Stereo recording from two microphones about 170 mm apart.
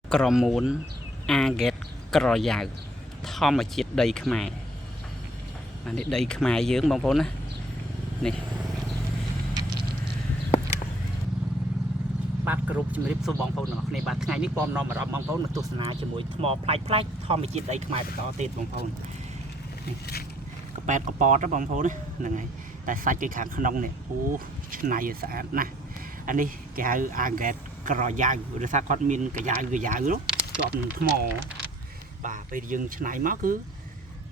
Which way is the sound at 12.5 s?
10° right (ahead or behind).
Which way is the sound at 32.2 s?
50° right (ahead or behind).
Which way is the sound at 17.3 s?
35° right (ahead or behind).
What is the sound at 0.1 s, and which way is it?
Speech, centre (ahead or behind).